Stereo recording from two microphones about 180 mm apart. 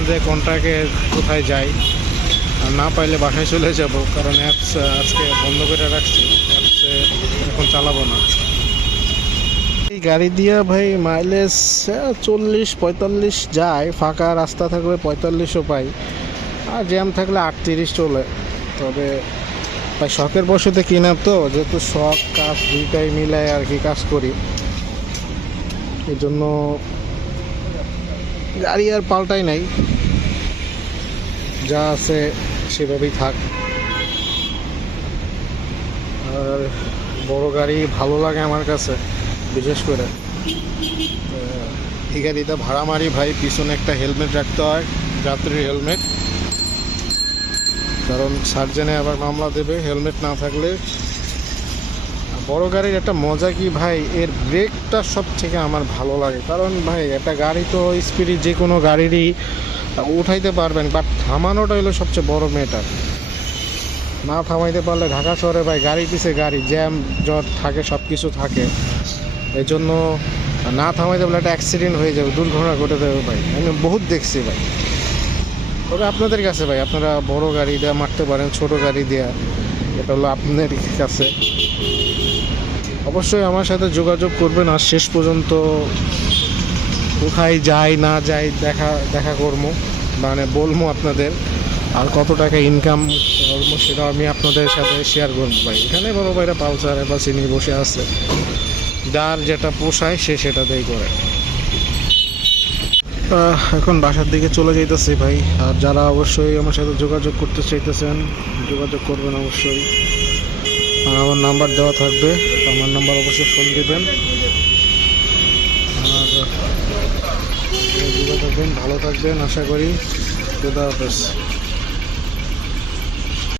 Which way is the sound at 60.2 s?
Centre (ahead or behind).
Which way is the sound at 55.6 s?
10° right (ahead or behind).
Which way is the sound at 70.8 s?
Centre (ahead or behind).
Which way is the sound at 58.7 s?
30° right (ahead or behind).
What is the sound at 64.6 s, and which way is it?
Speech, 10° left (ahead or behind).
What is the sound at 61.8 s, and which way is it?
Speech, 5° right (ahead or behind).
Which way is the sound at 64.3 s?
5° right (ahead or behind).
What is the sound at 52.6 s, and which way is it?
Speech, centre (ahead or behind).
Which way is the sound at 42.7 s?
5° left (ahead or behind).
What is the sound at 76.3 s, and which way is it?
Speech, 5° left (ahead or behind).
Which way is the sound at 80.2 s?
5° left (ahead or behind).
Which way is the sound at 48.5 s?
Centre (ahead or behind).